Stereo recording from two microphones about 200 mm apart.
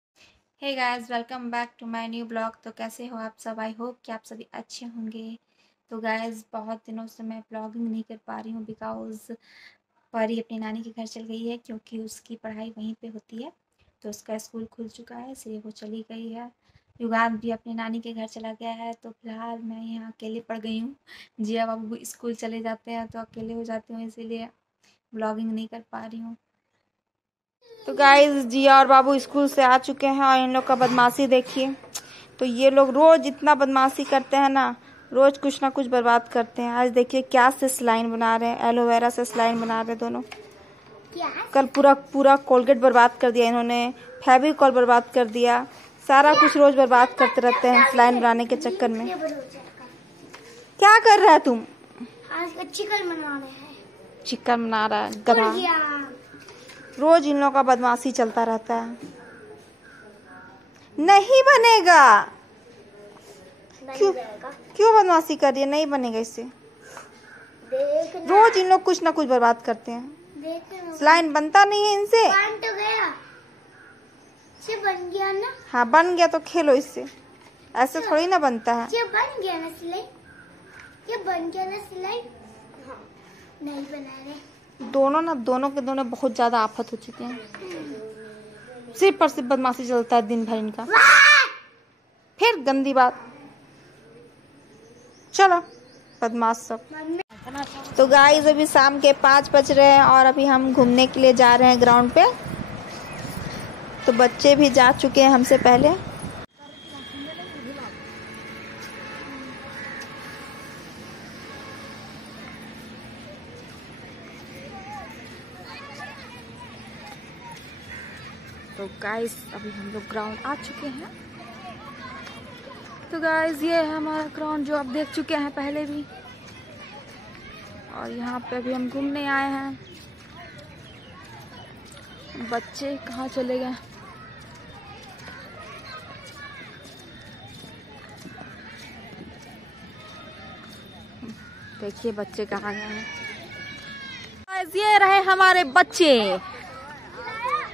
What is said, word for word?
Hey guys, welcome back to my new blog. तो कैसे हो आप सब? आई होप कि आप सभी अच्छे होंगे। तो गाइस, बहुत दिनों से मैं ब्लॉगिंग नहीं कर पा रही हूँ बिकॉज़ परी अपनी नानी के घर चल गई है, क्योंकि उसकी पढ़ाई वहीं पे होती है। तो उसका स्कूल खुल चुका है, इसलिए वो चली गई है। युगांत भी अपनी नानी के घर चला गया है। तो फिलहाल मैं यहाँ अकेले पड़ गई हूँ। जिया बाबू स्कूल चले जाते हैं तो अकेले हो जाती हूँ, इसीलिए ब्लॉगिंग नहीं कर पा रही हूँ। तो गाइस, जिया और बाबू स्कूल से आ चुके हैं और इन लोग का बदमाशी देखिए। तो ये लोग रोज इतना बदमाशी करते हैं ना, रोज कुछ ना कुछ बर्बाद करते हैं। आज देखिए क्या से स्लाइन बना रहे हैं, एलोवेरा से स्लाइन बना रहे हैं दोनों। कल पूरा पूरा कोलगेट बर्बाद कर दिया इन्होंने, फेविकॉल बर्बाद कर दिया, सारा कुछ रोज बर्बाद करते रहते हैं स्लाइन बनाने के चक्कर में। क्या कर रहा है तुम? आज चिकन बना रहे हैं। चिकन बना रहा है गधा। रोज इन लोगों का बदमाशी चलता रहता है। नहीं बनेगा। क्यों क्यों बदमाशी कर रही है? नहीं बनेगा इससे। रोज इन लोग कुछ ना कुछ बर्बाद करते हैं। स्लाइन बनता नहीं है इनसे। बन तो गया। से बन गया ना? हाँ, बन गया तो खेलो इससे। ऐसे थोड़ी ना बनता है। ये बन गया ना स्लाइन? ये बन गया ना स्लाइन? हाँ, नहीं बना रहे। दोनों ना दोनों के दोनों बहुत ज्यादा आफत हो चुके हैं। सिर्फ पर सिर्फ बदमाशी चलता है दिन भर इनका। फिर गंदी बात। चलो बदमाश सब। तो गाइस, अभी शाम के पाँच बज रहे हैं और अभी हम घूमने के लिए जा रहे हैं ग्राउंड पे। तो बच्चे भी जा चुके हैं हमसे पहले। तो गाइस, अभी हम लोग ग्राउंड आ चुके हैं। तो गाइस, ये है हमारा ग्राउंड जो आप देख चुके हैं पहले भी। और यहाँ पे अभी हम घूमने आए हैं। बच्चे कहाँ चले गए? देखिए बच्चे कहाँ गए हैं। गाइस, ये रहे हमारे बच्चे।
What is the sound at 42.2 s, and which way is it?
A woman's voice, centre (ahead or behind).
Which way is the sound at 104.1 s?
50° left (ahead or behind).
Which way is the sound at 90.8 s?
15° left (ahead or behind).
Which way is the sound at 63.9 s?
Centre (ahead or behind).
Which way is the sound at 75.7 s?
Centre (ahead or behind).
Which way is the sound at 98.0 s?
50° left (ahead or behind).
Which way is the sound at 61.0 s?
Centre (ahead or behind).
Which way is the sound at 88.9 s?
Centre (ahead or behind).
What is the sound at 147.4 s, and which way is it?
Children playing, centre (ahead or behind).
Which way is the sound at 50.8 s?
5° left (ahead or behind).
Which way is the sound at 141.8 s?
Centre (ahead or behind).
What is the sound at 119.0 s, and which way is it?
A woman's voice, centre (ahead or behind).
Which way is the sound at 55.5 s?
15° left (ahead or behind).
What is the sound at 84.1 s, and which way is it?
A child's voice, 15° left (ahead or behind).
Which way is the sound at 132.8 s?
Centre (ahead or behind).